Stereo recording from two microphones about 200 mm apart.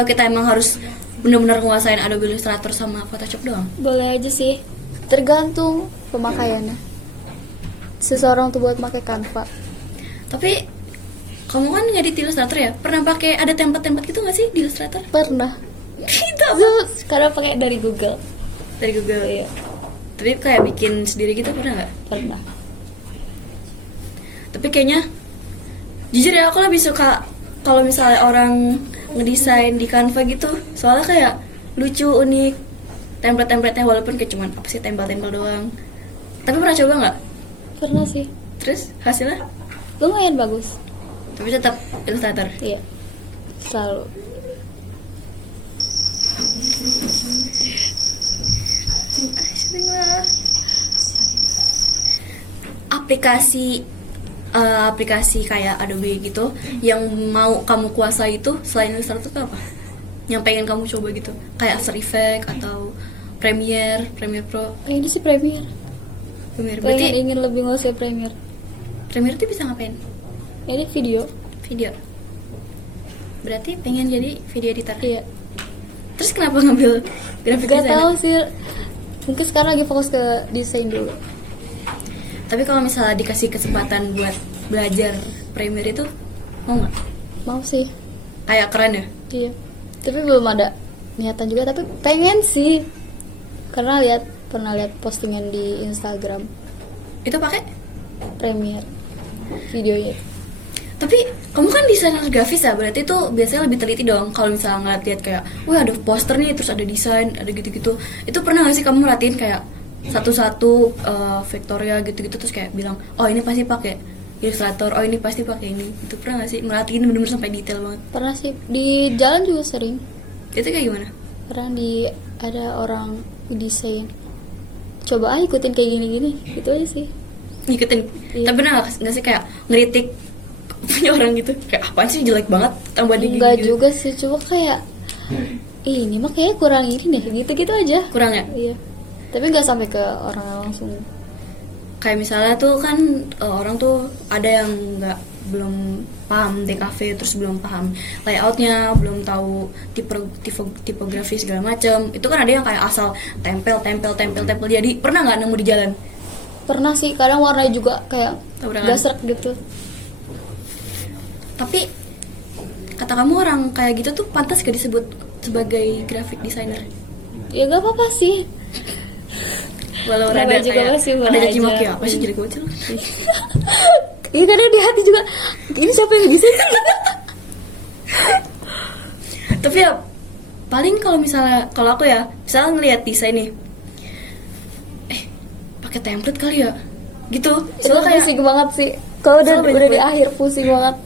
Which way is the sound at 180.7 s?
55° left (ahead or behind).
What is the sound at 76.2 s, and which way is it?
A woman's voice, 55° left (ahead or behind).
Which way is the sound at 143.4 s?
55° left (ahead or behind).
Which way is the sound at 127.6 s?
55° left (ahead or behind).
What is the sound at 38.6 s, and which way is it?
A woman's voice, 55° left (ahead or behind).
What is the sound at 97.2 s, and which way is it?
A woman's voice, 55° left (ahead or behind).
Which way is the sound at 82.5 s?
55° left (ahead or behind).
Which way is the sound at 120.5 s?
55° left (ahead or behind).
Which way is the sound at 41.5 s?
55° left (ahead or behind).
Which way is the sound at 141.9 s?
55° left (ahead or behind).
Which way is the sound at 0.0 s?
55° left (ahead or behind).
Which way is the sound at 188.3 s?
20° left (ahead or behind).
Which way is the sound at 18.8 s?
55° left (ahead or behind).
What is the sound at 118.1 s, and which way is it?
A woman's voice, 25° left (ahead or behind).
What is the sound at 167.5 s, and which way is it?
A woman's voice, 25° left (ahead or behind).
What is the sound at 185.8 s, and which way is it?
A woman's voice, 55° left (ahead or behind).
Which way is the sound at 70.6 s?
25° left (ahead or behind).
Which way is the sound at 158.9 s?
25° left (ahead or behind).